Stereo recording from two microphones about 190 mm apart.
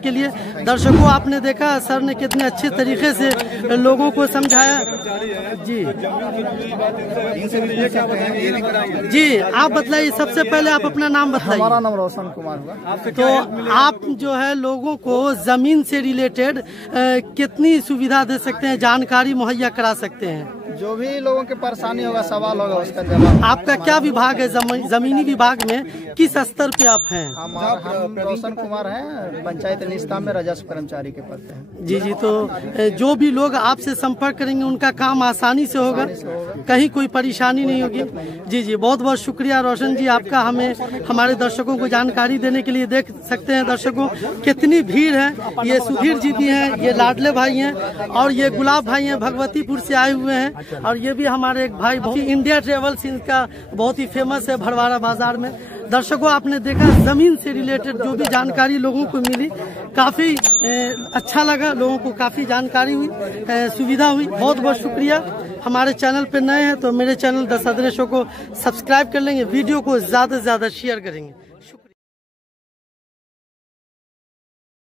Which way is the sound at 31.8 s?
Centre (ahead or behind).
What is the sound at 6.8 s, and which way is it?
A man's voice, 45° left (ahead or behind).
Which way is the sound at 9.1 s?
Centre (ahead or behind).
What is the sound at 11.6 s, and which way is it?
Speech, 20° right (ahead or behind).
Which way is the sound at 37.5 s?
Centre (ahead or behind).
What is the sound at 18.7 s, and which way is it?
A man's voice, centre (ahead or behind).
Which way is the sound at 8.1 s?
50° right (ahead or behind).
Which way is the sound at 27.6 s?
50° right (ahead or behind).